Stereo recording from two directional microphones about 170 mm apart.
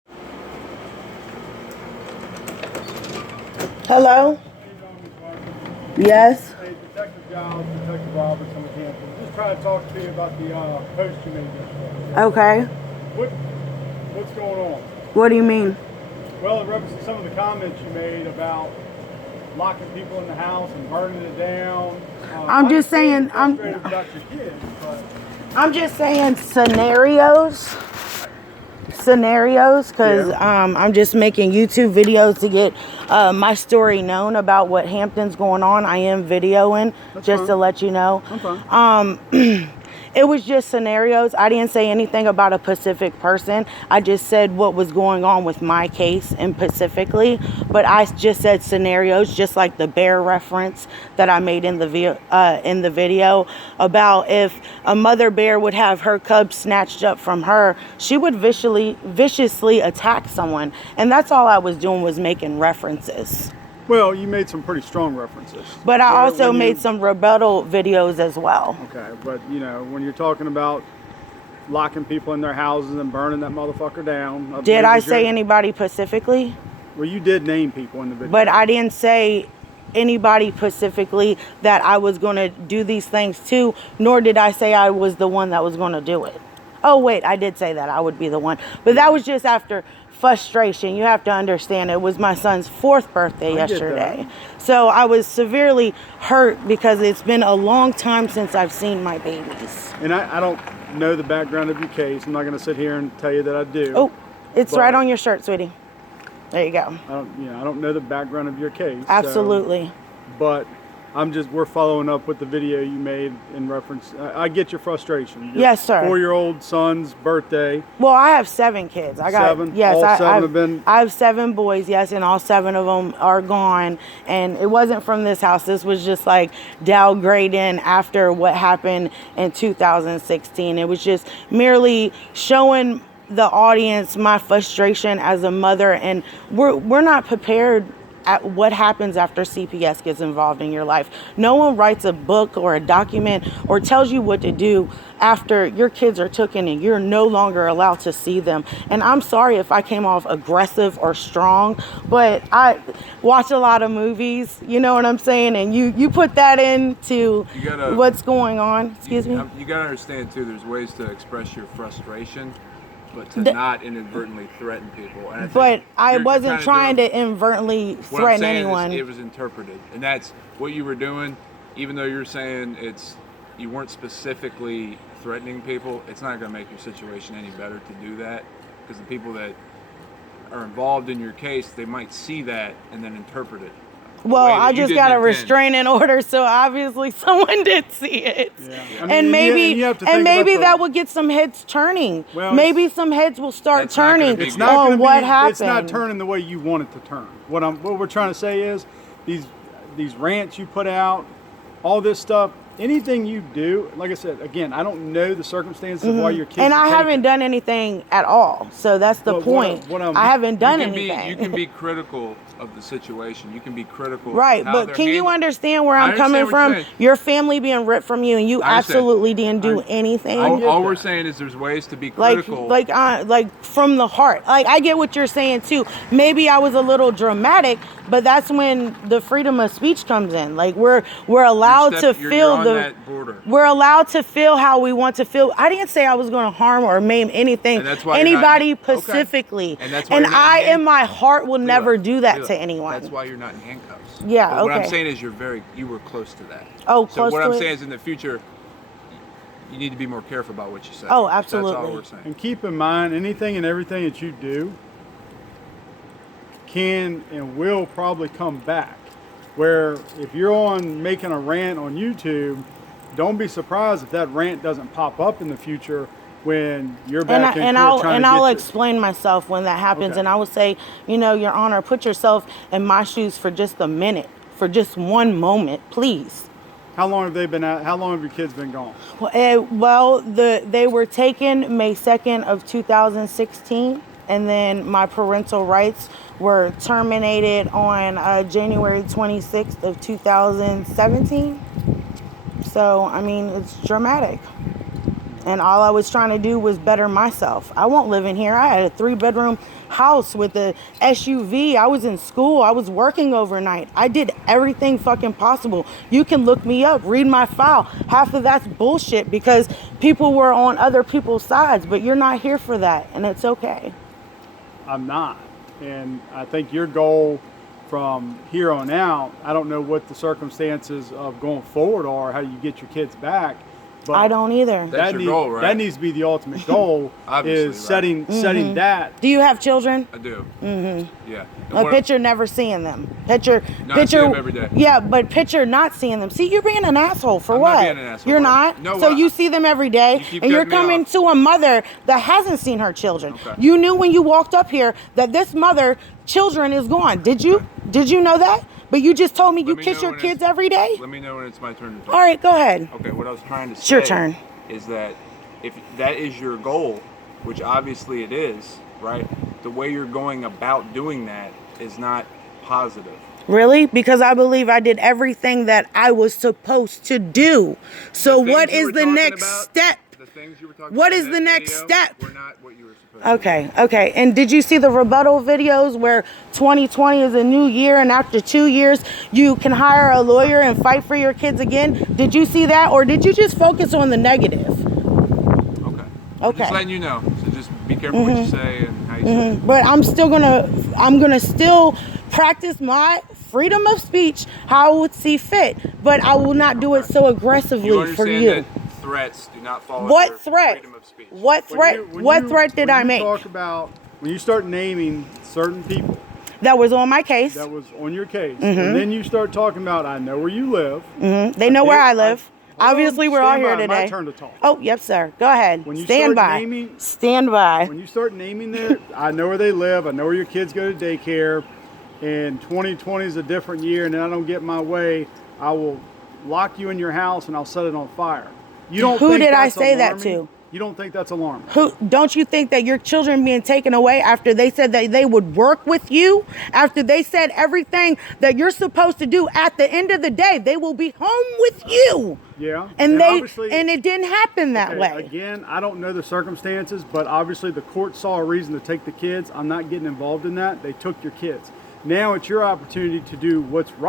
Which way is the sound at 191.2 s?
40° right (ahead or behind).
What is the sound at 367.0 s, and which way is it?
A man's voice, 55° right (ahead or behind).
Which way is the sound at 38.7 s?
35° right (ahead or behind).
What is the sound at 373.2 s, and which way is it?
Speech, 90° right.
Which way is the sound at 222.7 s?
35° right (ahead or behind).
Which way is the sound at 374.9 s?
40° right (ahead or behind).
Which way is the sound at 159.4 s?
10° right (ahead or behind).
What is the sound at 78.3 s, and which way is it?
A man's voice, 40° right (ahead or behind).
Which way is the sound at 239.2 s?
55° right (ahead or behind).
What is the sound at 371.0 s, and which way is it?
A man's voice, 60° right (ahead or behind).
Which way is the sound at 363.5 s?
90° right.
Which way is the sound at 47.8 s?
35° right (ahead or behind).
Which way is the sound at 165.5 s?
45° right (ahead or behind).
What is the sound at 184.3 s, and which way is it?
Speech, 40° right (ahead or behind).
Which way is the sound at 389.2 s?
35° right (ahead or behind).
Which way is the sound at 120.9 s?
40° right (ahead or behind).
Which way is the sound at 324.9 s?
Centre (ahead or behind).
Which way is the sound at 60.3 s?
30° right (ahead or behind).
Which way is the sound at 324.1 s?
45° right (ahead or behind).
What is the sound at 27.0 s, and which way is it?
Speech, 20° right (ahead or behind).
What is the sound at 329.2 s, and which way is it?
Speech, 55° right (ahead or behind).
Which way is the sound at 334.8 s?
40° right (ahead or behind).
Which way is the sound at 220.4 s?
5° right (ahead or behind).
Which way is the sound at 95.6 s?
45° right (ahead or behind).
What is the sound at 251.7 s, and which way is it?
Speech, centre (ahead or behind).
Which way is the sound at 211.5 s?
Centre (ahead or behind).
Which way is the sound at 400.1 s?
40° right (ahead or behind).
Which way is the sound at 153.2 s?
40° right (ahead or behind).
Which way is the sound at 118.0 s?
40° right (ahead or behind).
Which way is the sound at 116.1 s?
Centre (ahead or behind).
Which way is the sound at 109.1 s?
45° right (ahead or behind).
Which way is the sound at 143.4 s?
35° right (ahead or behind).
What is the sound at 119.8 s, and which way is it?
Speech, 35° right (ahead or behind).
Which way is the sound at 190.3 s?
35° right (ahead or behind).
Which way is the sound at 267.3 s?
40° right (ahead or behind).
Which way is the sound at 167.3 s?
45° right (ahead or behind).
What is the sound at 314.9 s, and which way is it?
Speech, centre (ahead or behind).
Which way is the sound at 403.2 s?
5° left (ahead or behind).